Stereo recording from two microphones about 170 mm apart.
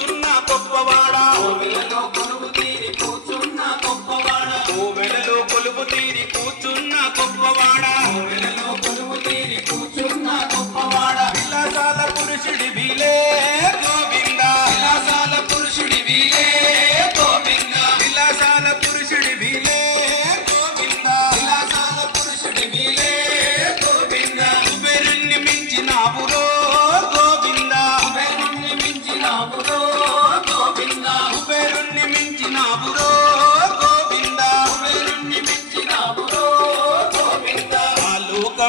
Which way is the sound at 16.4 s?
60° right (ahead or behind).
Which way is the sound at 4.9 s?
50° left (ahead or behind).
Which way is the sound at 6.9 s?
50° left (ahead or behind).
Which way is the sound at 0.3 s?
35° left (ahead or behind).